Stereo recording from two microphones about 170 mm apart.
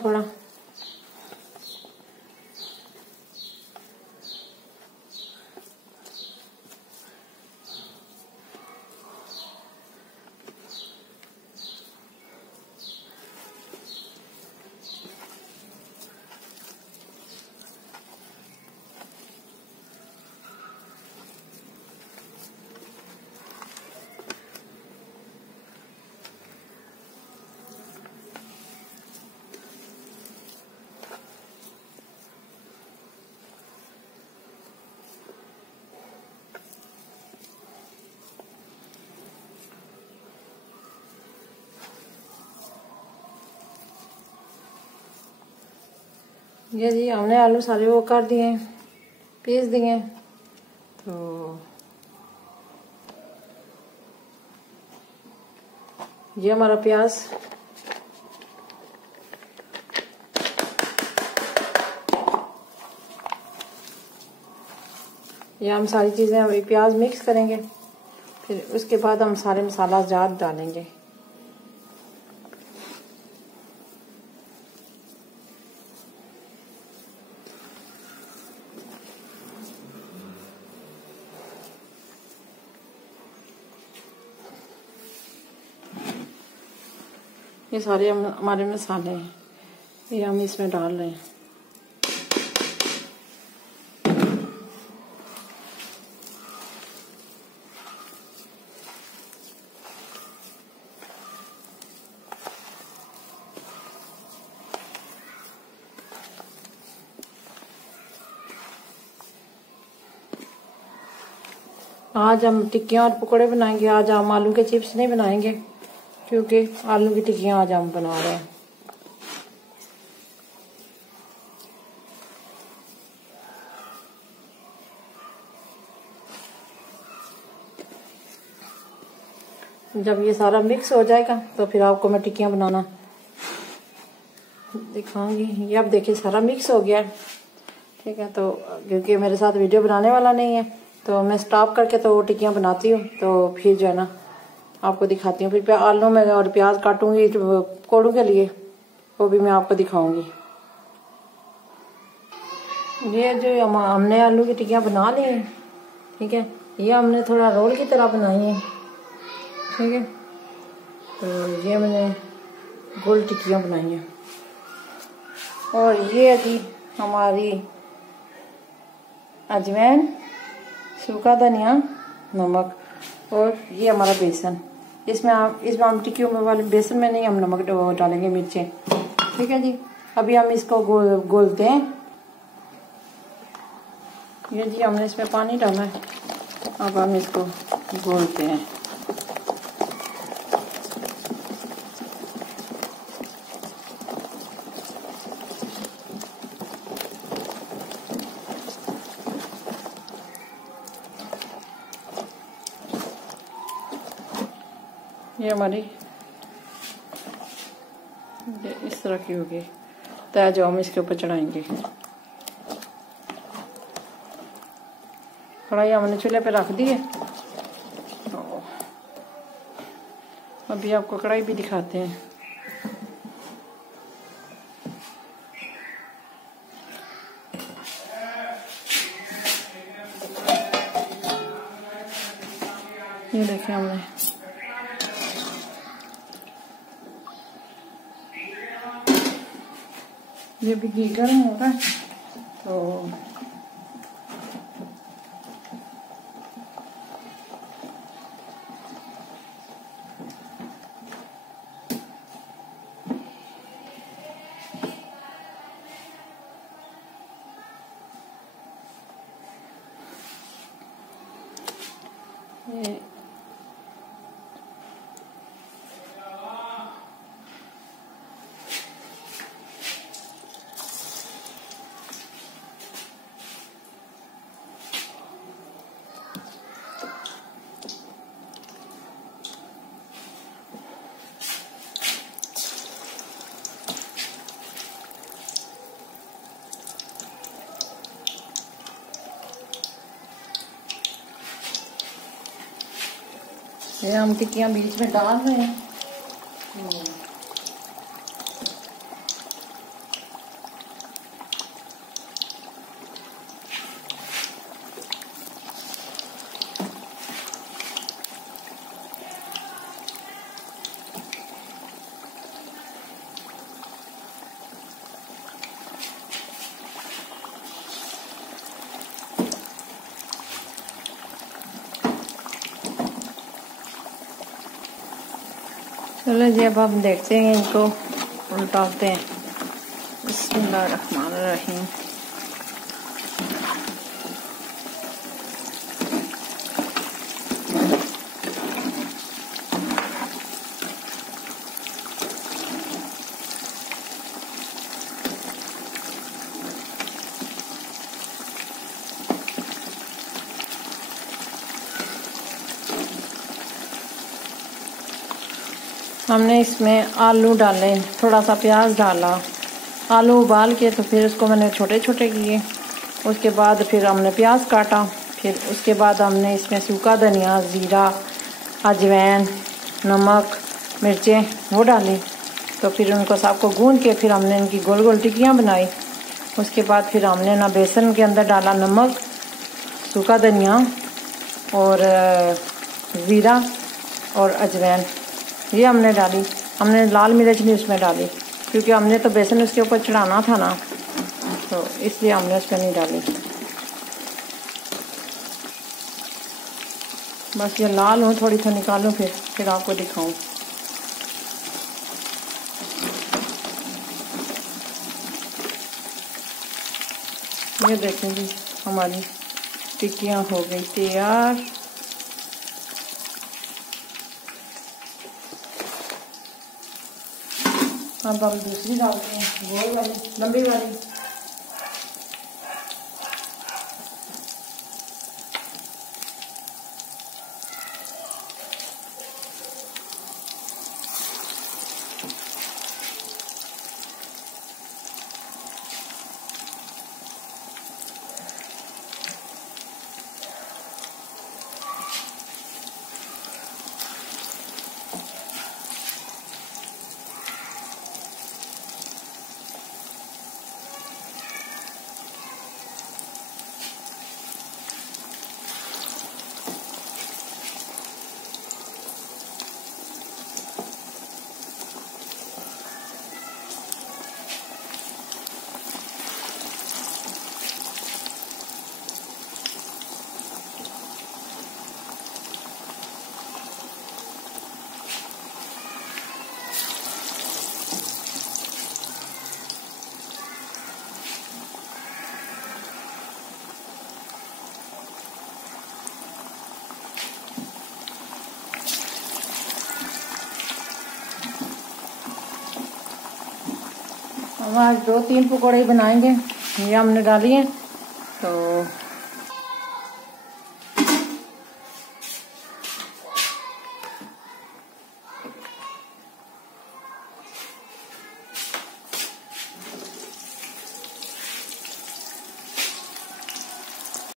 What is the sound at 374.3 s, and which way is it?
Speech, 5° right (ahead or behind).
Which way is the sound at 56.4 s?
Centre (ahead or behind).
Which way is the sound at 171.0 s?
15° right (ahead or behind).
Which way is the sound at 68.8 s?
15° left (ahead or behind).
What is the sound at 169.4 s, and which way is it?
A woman's voice, 10° right (ahead or behind).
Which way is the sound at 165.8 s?
10° right (ahead or behind).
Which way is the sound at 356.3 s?
Centre (ahead or behind).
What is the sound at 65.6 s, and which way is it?
A woman's voice, centre (ahead or behind).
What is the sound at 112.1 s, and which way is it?
Speech, 5° left (ahead or behind).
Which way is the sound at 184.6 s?
10° right (ahead or behind).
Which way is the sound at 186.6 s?
50° left (ahead or behind).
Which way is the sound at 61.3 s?
15° left (ahead or behind).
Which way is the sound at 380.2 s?
Centre (ahead or behind).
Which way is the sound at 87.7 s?
Centre (ahead or behind).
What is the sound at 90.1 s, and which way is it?
Speech, centre (ahead or behind).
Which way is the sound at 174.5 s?
5° right (ahead or behind).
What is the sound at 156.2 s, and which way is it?
Speech, 15° right (ahead or behind).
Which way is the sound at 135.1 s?
5° left (ahead or behind).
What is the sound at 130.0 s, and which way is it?
A woman's voice, 10° left (ahead or behind).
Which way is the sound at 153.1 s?
5° right (ahead or behind).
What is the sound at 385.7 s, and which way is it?
Speech, centre (ahead or behind).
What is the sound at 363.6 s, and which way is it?
Speech, centre (ahead or behind).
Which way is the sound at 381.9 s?
Centre (ahead or behind).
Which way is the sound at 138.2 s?
5° left (ahead or behind).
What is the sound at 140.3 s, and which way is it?
A woman's voice, 5° left (ahead or behind).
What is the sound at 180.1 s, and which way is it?
A woman's voice, 10° right (ahead or behind).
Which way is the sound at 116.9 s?
5° left (ahead or behind).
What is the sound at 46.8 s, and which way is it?
A woman's voice, centre (ahead or behind).